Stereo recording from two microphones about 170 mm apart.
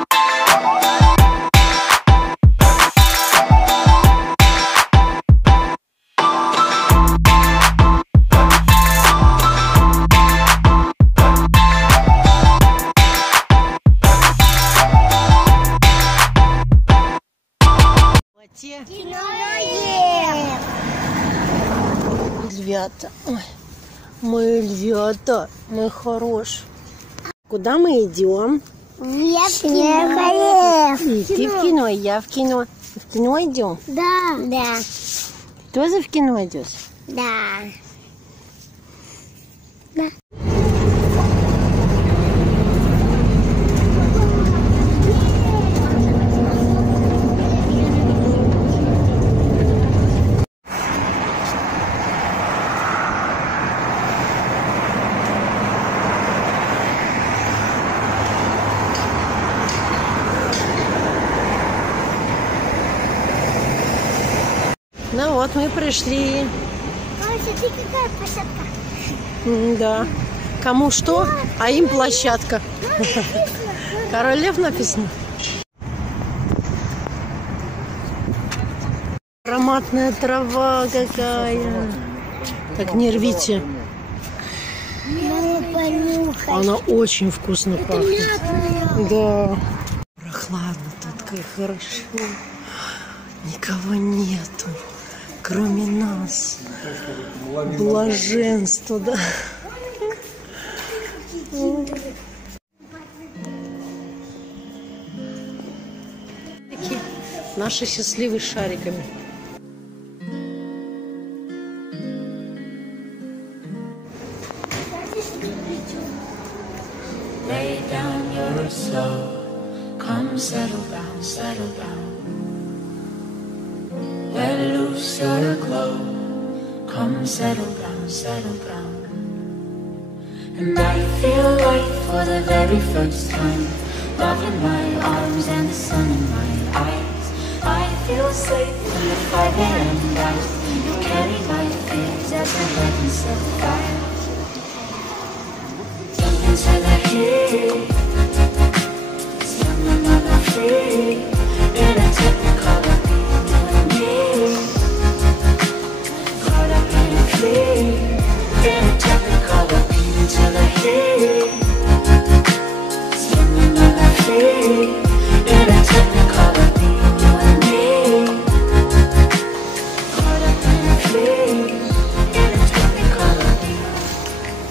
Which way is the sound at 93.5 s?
Centre (ahead or behind).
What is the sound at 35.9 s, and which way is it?
Speech, centre (ahead or behind).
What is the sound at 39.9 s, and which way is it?
Speech, 50° left (ahead or behind).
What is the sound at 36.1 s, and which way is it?
Speech, 20° right (ahead or behind).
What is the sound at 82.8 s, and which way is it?
Speech, centre (ahead or behind).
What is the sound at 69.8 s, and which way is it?
Speech, 5° left (ahead or behind).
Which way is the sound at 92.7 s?
Centre (ahead or behind).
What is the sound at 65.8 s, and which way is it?
Speech, centre (ahead or behind).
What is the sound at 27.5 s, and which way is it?
A child's voice, 15° left (ahead or behind).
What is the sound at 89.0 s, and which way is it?
Speech, 5° left (ahead or behind).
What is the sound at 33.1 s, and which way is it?
A child's voice, 15° left (ahead or behind).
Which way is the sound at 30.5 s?
10° left (ahead or behind).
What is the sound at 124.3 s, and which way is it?
Music, centre (ahead or behind).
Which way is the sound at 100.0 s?
Centre (ahead or behind).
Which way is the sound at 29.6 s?
5° left (ahead or behind).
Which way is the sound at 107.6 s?
Centre (ahead or behind).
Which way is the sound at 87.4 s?
5° left (ahead or behind).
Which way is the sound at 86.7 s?
5° left (ahead or behind).